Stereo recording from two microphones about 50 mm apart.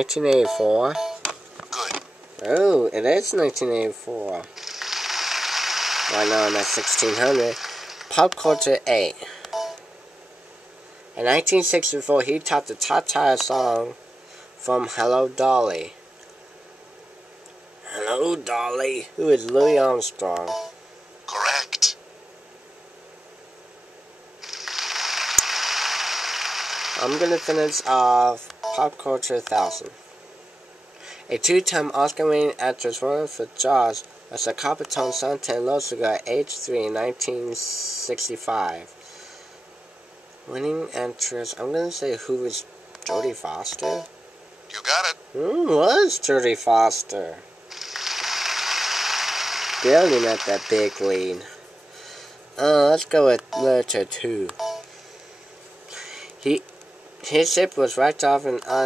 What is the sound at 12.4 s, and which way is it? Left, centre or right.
Speech, centre.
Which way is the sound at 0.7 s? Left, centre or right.
Centre.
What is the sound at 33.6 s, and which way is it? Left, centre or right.
Speech, centre.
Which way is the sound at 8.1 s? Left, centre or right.
Centre.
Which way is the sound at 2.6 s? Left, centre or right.
Centre.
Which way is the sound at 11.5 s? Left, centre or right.
Centre.